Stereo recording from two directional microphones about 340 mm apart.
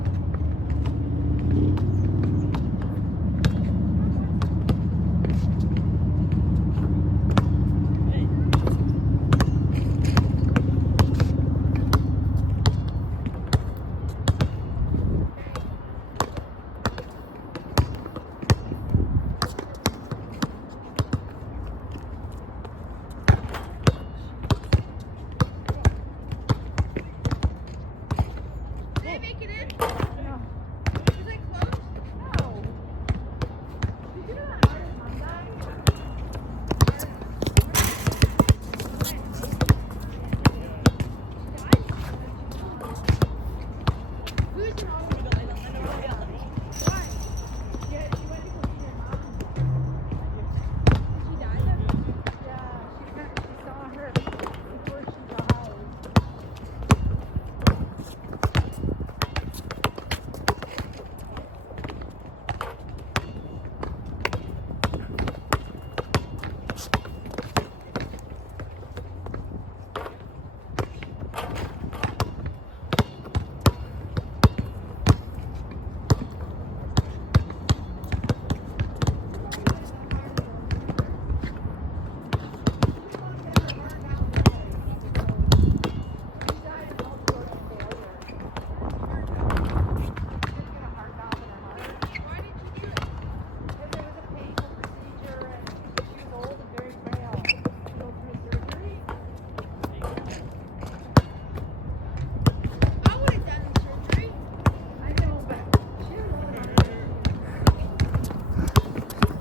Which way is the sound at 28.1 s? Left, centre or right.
Centre.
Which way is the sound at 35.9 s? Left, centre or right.
Centre.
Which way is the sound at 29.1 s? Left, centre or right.
Right.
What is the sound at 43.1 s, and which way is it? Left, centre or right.
Basketball bounce, right.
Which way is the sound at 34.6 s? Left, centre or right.
Centre.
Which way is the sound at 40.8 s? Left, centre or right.
Centre.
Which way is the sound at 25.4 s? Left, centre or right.
Centre.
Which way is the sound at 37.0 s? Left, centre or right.
Centre.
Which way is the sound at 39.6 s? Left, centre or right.
Centre.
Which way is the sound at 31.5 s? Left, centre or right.
Right.